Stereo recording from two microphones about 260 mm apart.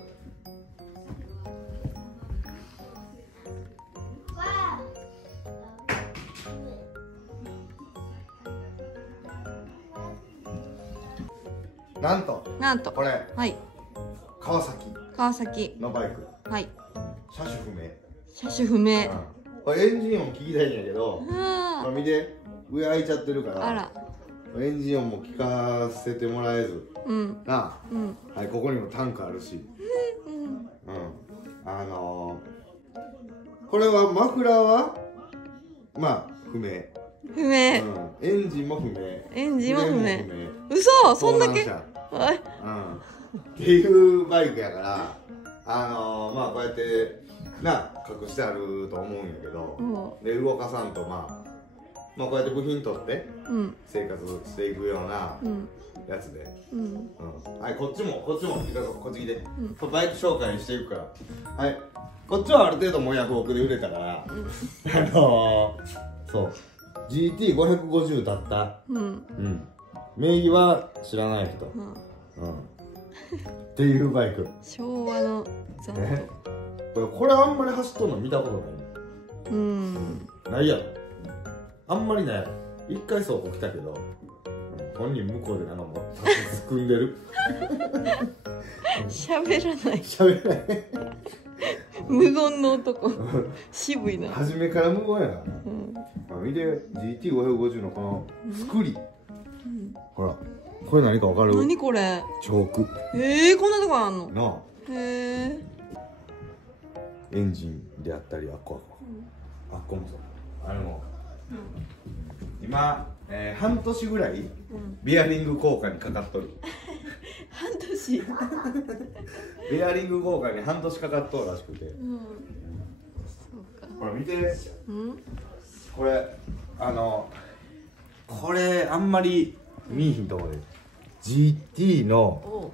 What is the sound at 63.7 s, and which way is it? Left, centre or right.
Speech, right.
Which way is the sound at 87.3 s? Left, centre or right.
Centre.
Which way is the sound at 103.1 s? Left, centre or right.
Centre.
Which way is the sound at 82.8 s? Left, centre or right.
Centre.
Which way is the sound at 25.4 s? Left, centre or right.
Left.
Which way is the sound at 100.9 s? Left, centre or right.
Right.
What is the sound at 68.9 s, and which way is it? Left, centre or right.
Speech, centre.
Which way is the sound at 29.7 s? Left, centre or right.
Centre.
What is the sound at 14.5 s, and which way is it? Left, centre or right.
Speech, centre.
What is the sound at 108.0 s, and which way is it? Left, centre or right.
Speech, centre.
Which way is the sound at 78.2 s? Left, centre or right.
Centre.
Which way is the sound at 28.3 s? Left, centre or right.
Left.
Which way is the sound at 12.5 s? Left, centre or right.
Centre.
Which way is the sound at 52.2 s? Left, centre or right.
Centre.